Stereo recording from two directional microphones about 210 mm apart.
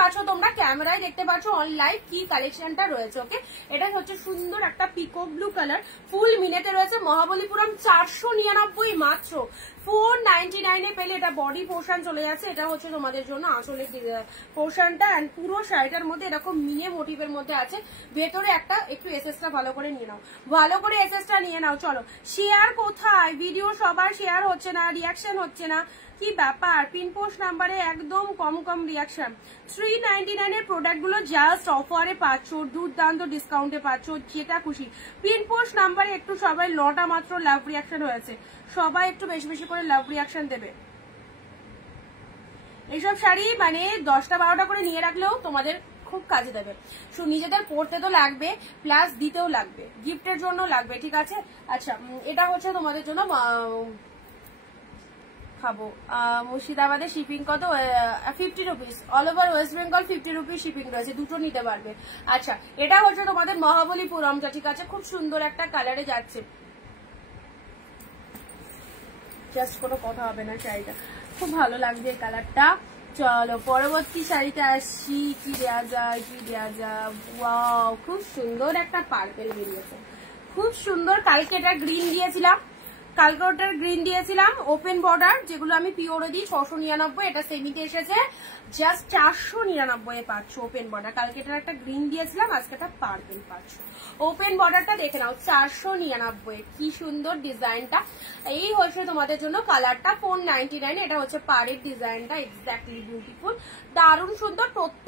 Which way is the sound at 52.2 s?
15° left (ahead or behind).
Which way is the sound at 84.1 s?
10° left (ahead or behind).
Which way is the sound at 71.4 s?
10° left (ahead or behind).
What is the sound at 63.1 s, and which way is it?
A woman's voice, 15° left (ahead or behind).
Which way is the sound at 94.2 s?
15° left (ahead or behind).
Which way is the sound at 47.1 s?
15° left (ahead or behind).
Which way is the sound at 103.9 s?
15° left (ahead or behind).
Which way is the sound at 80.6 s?
10° left (ahead or behind).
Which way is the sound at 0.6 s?
15° left (ahead or behind).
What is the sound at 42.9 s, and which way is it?
A woman's voice, 10° left (ahead or behind).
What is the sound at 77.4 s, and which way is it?
A woman's voice, 15° left (ahead or behind).